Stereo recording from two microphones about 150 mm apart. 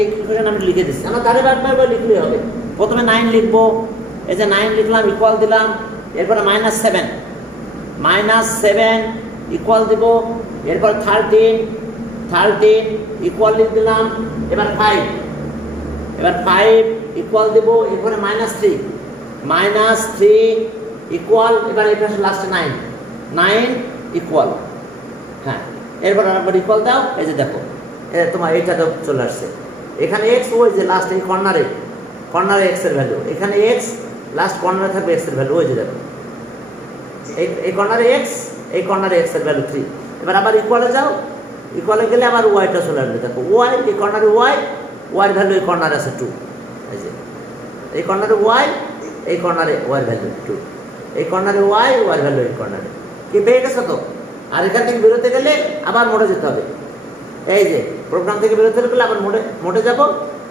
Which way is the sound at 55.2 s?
20° right (ahead or behind).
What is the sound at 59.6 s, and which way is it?
A man's voice, 10° right (ahead or behind).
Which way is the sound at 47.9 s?
15° right (ahead or behind).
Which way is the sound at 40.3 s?
20° right (ahead or behind).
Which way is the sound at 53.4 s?
15° right (ahead or behind).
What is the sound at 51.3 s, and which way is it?
A man's voice, 15° right (ahead or behind).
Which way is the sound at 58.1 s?
10° right (ahead or behind).